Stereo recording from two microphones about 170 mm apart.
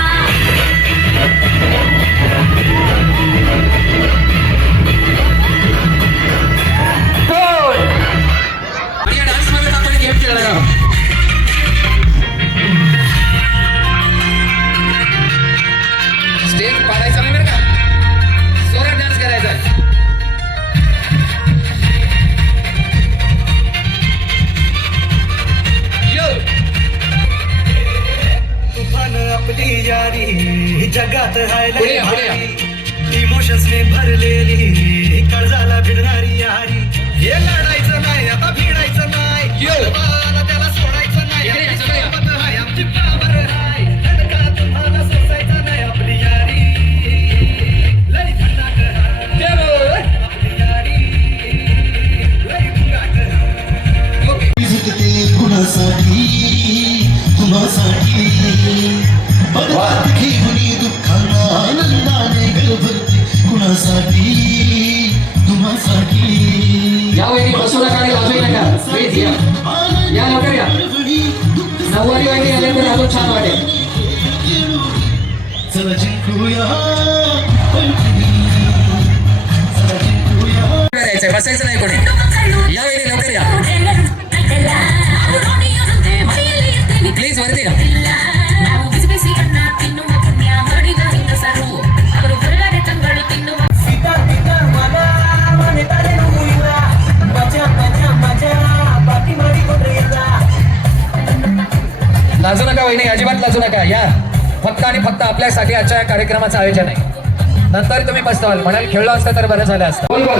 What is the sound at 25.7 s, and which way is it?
Music, 85° left.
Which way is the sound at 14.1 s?
40° left (ahead or behind).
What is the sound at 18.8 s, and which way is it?
Music, 90° left.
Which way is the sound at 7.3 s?
15° right (ahead or behind).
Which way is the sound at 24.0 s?
80° left.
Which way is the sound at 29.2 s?
90° left.